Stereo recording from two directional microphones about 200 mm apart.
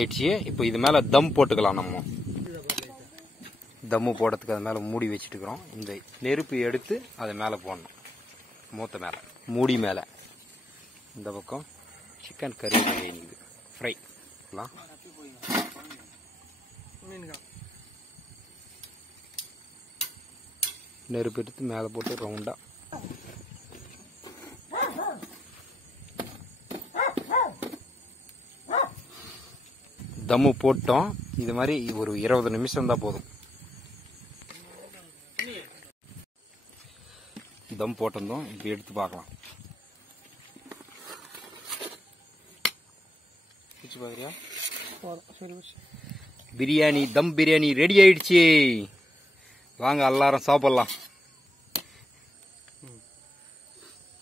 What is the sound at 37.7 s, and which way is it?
Speech, centre (ahead or behind).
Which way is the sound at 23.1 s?
40° left (ahead or behind).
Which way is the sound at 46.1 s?
Centre (ahead or behind).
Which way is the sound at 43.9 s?
20° left (ahead or behind).